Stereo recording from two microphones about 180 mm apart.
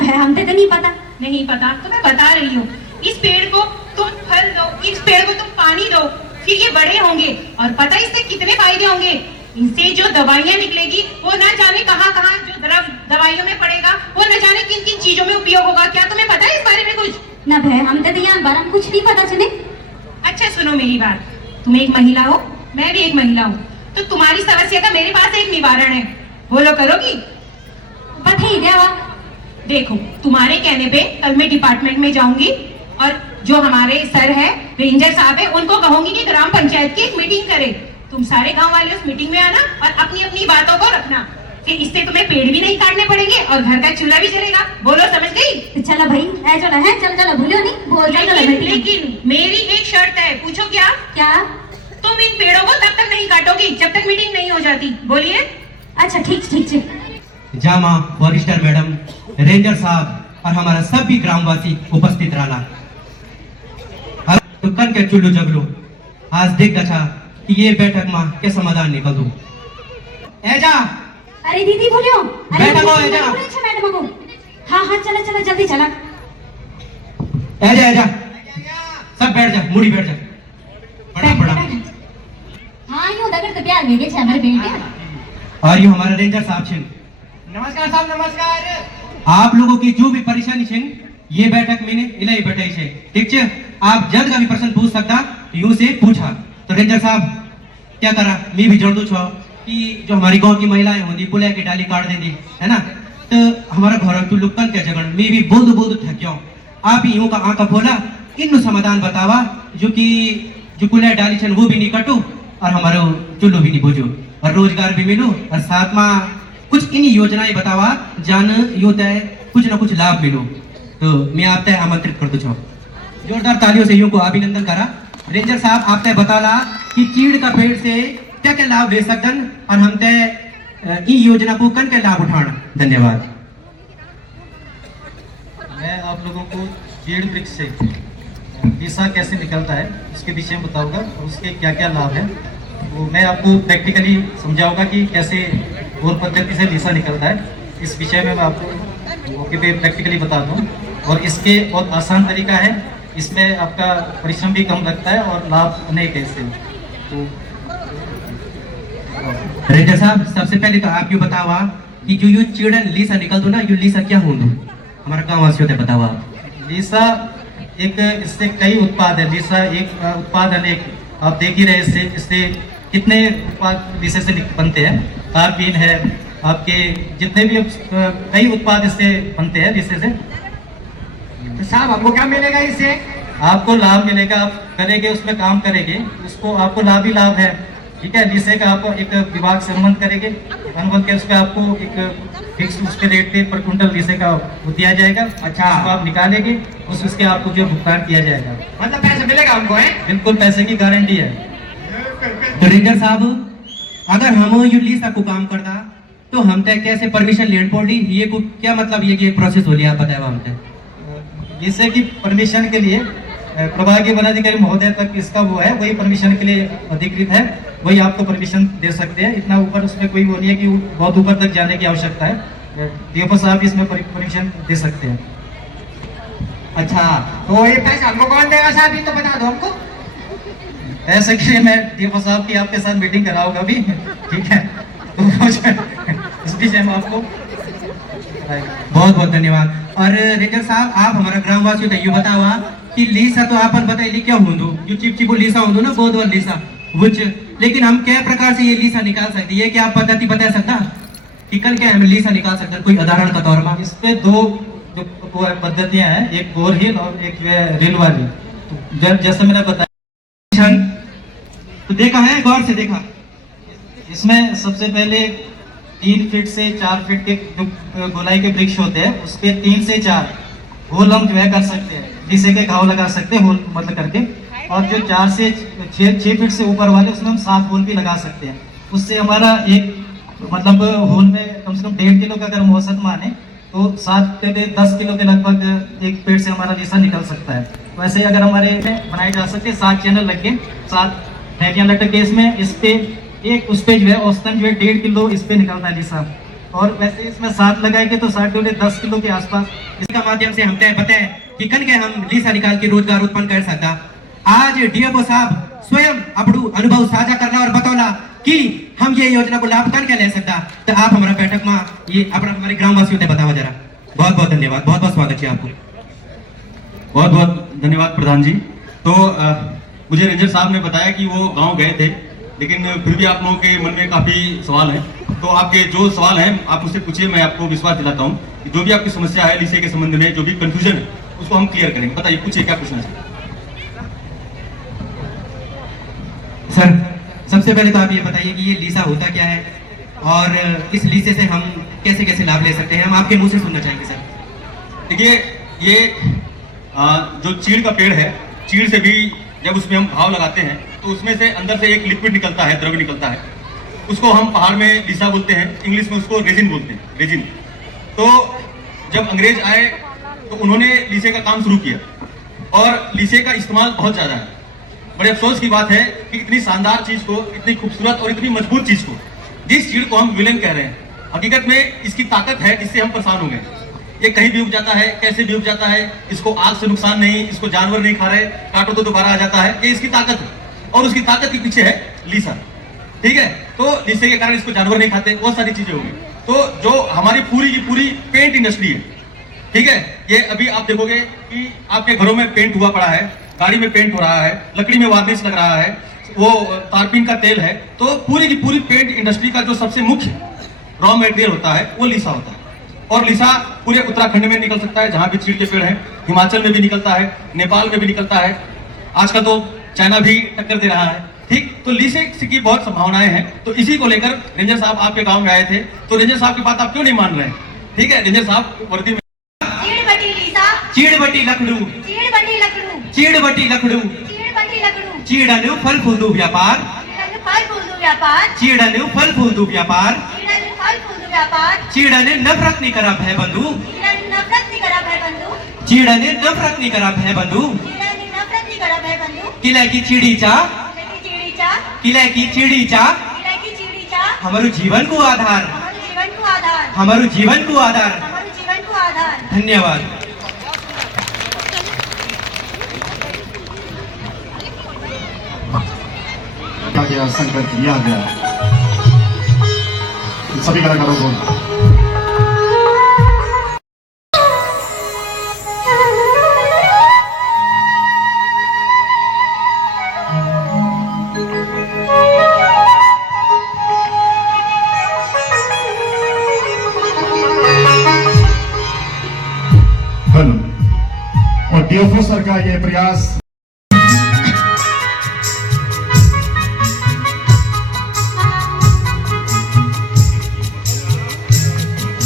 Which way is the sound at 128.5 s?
45° left (ahead or behind).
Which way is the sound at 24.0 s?
40° left (ahead or behind).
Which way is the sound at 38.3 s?
35° left (ahead or behind).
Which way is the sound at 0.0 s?
40° left (ahead or behind).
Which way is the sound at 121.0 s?
35° left (ahead or behind).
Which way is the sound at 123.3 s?
40° left (ahead or behind).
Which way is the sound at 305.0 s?
40° left (ahead or behind).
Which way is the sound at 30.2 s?
40° left (ahead or behind).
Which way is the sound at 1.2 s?
40° left (ahead or behind).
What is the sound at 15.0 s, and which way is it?
A man's voice, 45° left (ahead or behind).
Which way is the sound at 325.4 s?
35° left (ahead or behind).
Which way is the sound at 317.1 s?
45° left (ahead or behind).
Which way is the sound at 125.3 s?
35° left (ahead or behind).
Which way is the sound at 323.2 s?
35° left (ahead or behind).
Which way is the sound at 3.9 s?
45° left (ahead or behind).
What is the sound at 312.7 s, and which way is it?
A man's voice, 45° left (ahead or behind).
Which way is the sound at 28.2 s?
40° left (ahead or behind).